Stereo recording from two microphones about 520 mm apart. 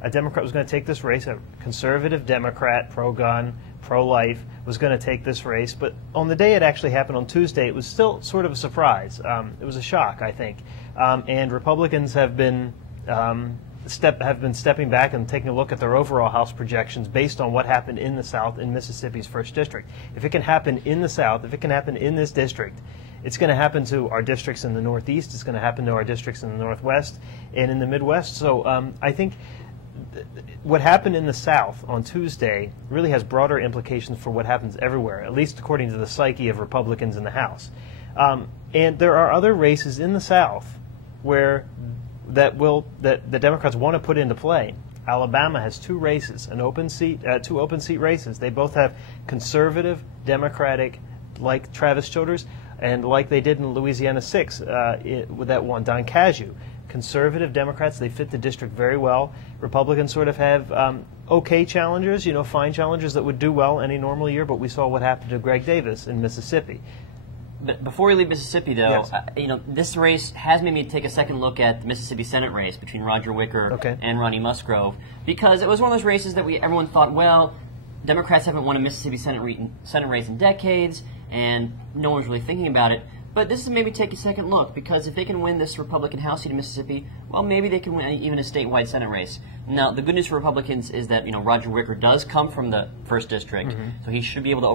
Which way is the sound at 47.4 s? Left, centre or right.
Left.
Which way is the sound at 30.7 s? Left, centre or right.
Left.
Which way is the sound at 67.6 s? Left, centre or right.
Right.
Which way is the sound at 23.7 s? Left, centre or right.
Left.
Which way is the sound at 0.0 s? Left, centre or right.
Left.